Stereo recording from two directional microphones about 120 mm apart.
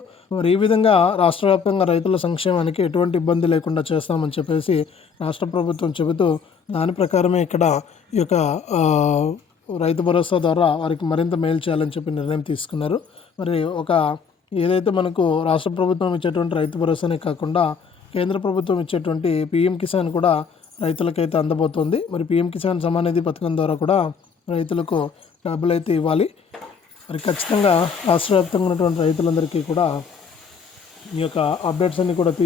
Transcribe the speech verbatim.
మరి ఈ విధంగా రాష్ట్ర వ్యాప్తంగా రైతుల సంక్షేమానికి ఎటువంటి ఇబ్బంది లేకుండా చేస్తామని చెప్పేసి రాష్ట్ర ప్రభుత్వం చెబుతూ దాని ప్రకారమే ఇక్కడ ఈ యొక్క రైతు భరోసా ద్వారా వారికి మరింత మేలు చేయాలని చెప్పి నిర్ణయం తీసుకున్నారు. మరి ఒక ఏదైతే మనకు రాష్ట్ర ప్రభుత్వం ఇచ్చేటువంటి రైతు భరోసానే కాకుండా కేంద్ర ప్రభుత్వం ఇచ్చేటువంటి పీఎం కిసాన్ కూడా రైతులకైతే అందబోతోంది. మరి పీఎం కిసాన్ సమ్మాన్ నిధి పథకం ద్వారా కూడా రైతులకు డబ్బులు అయితే ఇవ్వాలి. మరి ఖచ్చితంగా రాష్ట్ర వ్యాప్తంగా ఉన్నటువంటి రైతులందరికీ కూడా ఈ యొక్క అప్డేట్స్ అన్నీ కూడా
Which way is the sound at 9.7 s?
55° left (ahead or behind).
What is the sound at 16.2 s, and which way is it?
A man's voice, 45° left (ahead or behind).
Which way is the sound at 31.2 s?
50° left (ahead or behind).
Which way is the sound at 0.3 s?
45° left (ahead or behind).